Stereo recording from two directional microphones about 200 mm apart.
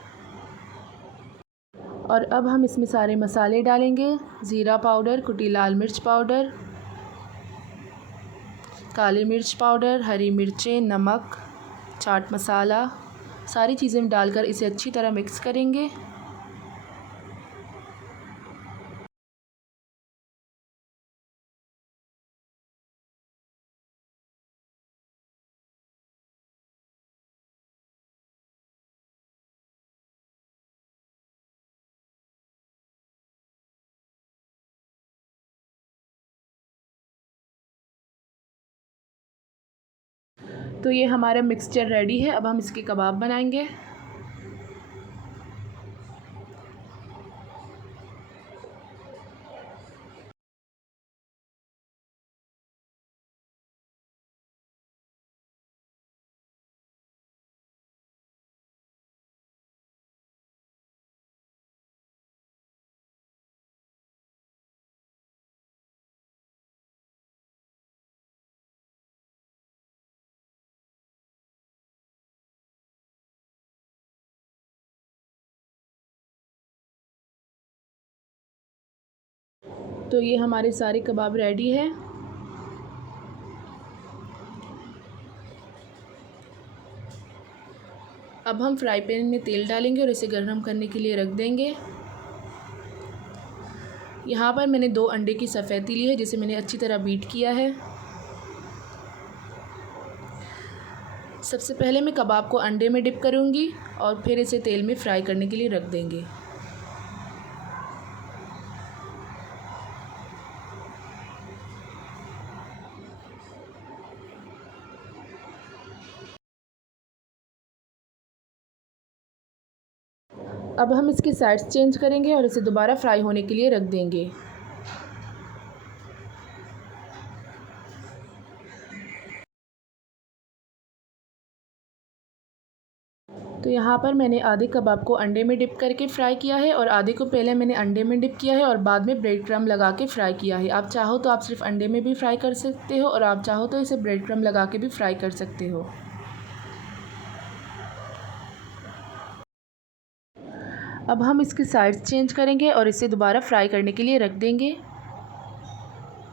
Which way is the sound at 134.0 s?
40° right (ahead or behind).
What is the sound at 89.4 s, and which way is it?
A woman's voice, 35° right (ahead or behind).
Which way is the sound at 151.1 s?
45° right (ahead or behind).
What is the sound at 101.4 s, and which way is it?
A woman's voice, 35° right (ahead or behind).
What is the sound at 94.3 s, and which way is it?
A woman's voice, 35° right (ahead or behind).